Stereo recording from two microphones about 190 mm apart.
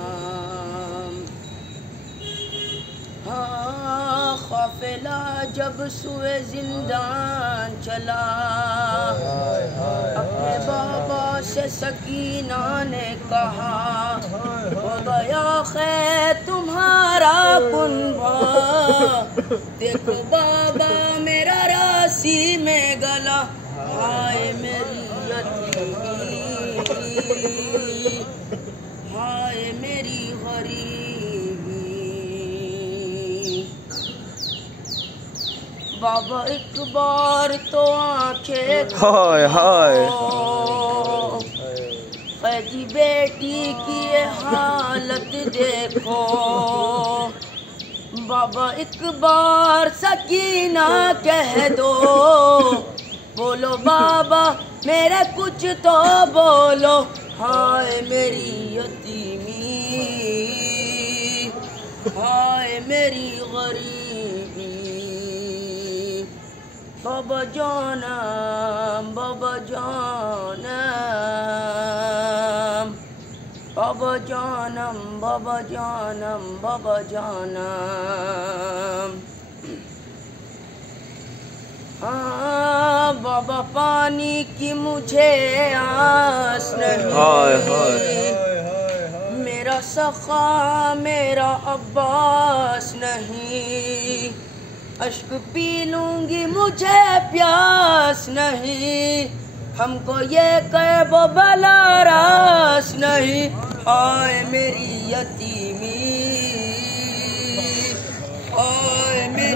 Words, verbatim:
हाँ काफिला जब सुए जिंदान चला, अपने बाबा से सकीना ने कहा, हो गया खैर तुम्हारा कुनबा, देखो बाबा मेरा राशि में गला, हाय मेरी यतीमी, हाय मेरी गरीबी। बाबा एक बार तो आंखें हाय हाय, कैदी बेटी की ये हालत देखो, बाबा एक बार सकीना कह दो, बोलो बाबा मेरे कुछ तो बोलो, हाय मेरी यतीमी, हाय मेरी गरीबी। बाबा जाना बाबा जाना बाबा जानम बाबा जानम बाबा जानम। हाँ बाबा पानी की मुझे आस नहीं, हाय हाय, मेरा सखा मेरा अब्बास नहीं, अश्क पी लूंगी मुझे प्यास नहीं, हमको ये कह वो भला रास नहीं, हाय मेरी यतीमी, हाय मेरी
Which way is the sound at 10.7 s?
Centre (ahead or behind).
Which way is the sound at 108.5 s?
50° right (ahead or behind).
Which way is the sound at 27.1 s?
55° right (ahead or behind).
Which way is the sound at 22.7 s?
30° right (ahead or behind).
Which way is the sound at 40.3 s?
20° right (ahead or behind).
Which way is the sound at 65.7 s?
20° right (ahead or behind).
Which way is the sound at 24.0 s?
35° right (ahead or behind).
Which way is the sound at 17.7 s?
20° right (ahead or behind).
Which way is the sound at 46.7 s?
Centre (ahead or behind).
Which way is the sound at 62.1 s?
50° right (ahead or behind).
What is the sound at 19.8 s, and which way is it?
Music, 45° right (ahead or behind).